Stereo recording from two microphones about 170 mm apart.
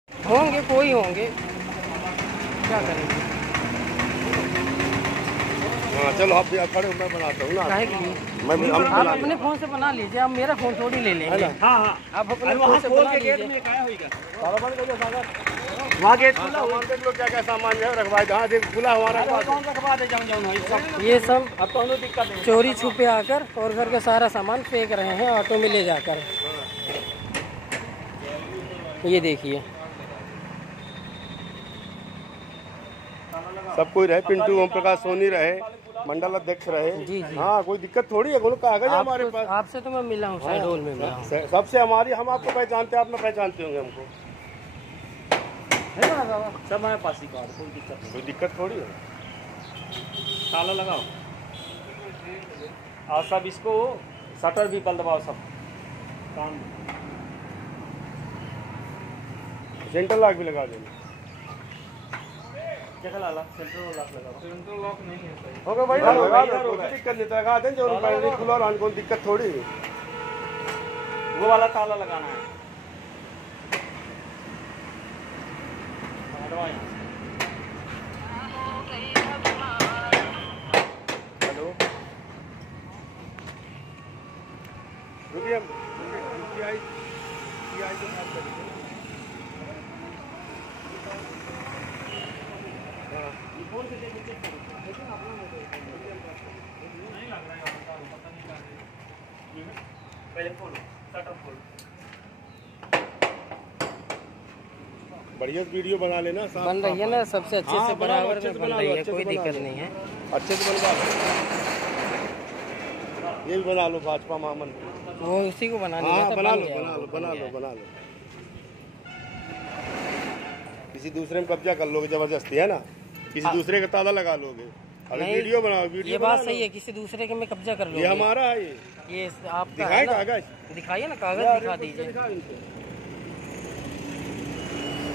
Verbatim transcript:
होंगे, कोई होंगे, क्या करेंगे। हाँ चलो आप खड़े हो, मैं बनाता हूँ ना। मैं आप अपने फोन से बना लीजिए, आप मेरा फोन थोड़ी ले लेंगे। हाँ हाँ आप अपने फोन से बना लीजिए। वहाँ गेट खुला हुआ, देख लो क्या क्या सामान है रखवा जहाँ देख खुला हमारा रखवा दे जाऊँ। ये सब चोरी छुपे आकर और घर का सारा सामान फेंक रहे हैं ऑटो में ले जाकर। ये देखिए सब कोई रहे, पिंटू ओम प्रकाश सोनी रहे, मंडल अध्यक्ष रहे। जी जी हाँ कोई दिक्कत थोड़ी है, बोलो कागज है हमारे पास। आपसे तो मैं मिला हूँ शहडोल में, मैं सबसे हमारी, हम आपको पहचानते हैं, आप ना पहचानते होंगे हमको, है ना बाबा? सब हमारे पास ही कार्ड, कोई दिक्कत नहीं, कोई दिक्कत थोड़ी है। ताला लगाओ और सब इसको शटर भी बंद दबाओ, सब काम सेंटर लॉक भी लगा देना। क्या लाला सेंट्रल लॉक लगा, सेंट्रल लॉक नहीं है सही होगा भाई, लगा दो, कोई दिक्कत नहीं, लगा दें जो पहले खुला और कोई दिक्कत थोड़ी है। वो वाला ताला लगाना है, हेलो रुकिए, यूपीआई यूपीआई के साथ करिए। फोन से चेक चेक करो, लेकिन आप लोग नहीं लग रहा है, पता नहीं लग रहा है। पहले खोलो, शटर खोलो, बढ़िया वीडियो बना लेना। बन रही है ना सबसे अच्छे से, बराबर में बन रही है, कोई दिक्कत नहीं है, अच्छे से बनवा लो। ये भी बना लो भाजपा महामंत्री, वो उसी को बनाने का, बना लो बना लो बना लो बना लो, किसी दूसरे में कब्जा कर लोगे जबरदस्ती, है ना, किसी आ, दूसरे का ताला लगा लोगे। अरे वीडियो बनाओ, वीडियो ये बात सही है, किसी दूसरे के में कब्जा कर लोगे। ये हमारा है, ये ये आपका दिखाए कागज, दिखाइए ना कागज, दिखा दीजिए।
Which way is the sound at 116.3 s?
45° left (ahead or behind).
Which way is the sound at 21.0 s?
10° left (ahead or behind).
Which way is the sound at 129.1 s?
35° left (ahead or behind).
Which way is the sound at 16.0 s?
15° left (ahead or behind).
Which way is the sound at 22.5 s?
15° left (ahead or behind).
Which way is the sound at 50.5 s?
40° left (ahead or behind).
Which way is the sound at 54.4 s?
25° left (ahead or behind).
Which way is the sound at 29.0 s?
35° left (ahead or behind).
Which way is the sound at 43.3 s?
5° right (ahead or behind).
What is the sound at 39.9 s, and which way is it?
Speech, 40° left (ahead or behind).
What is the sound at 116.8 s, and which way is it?
A man's voice, 55° left (ahead or behind).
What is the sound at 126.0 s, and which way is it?
A man's voice, 40° left (ahead or behind).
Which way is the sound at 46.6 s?
25° left (ahead or behind).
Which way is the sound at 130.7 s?
40° left (ahead or behind).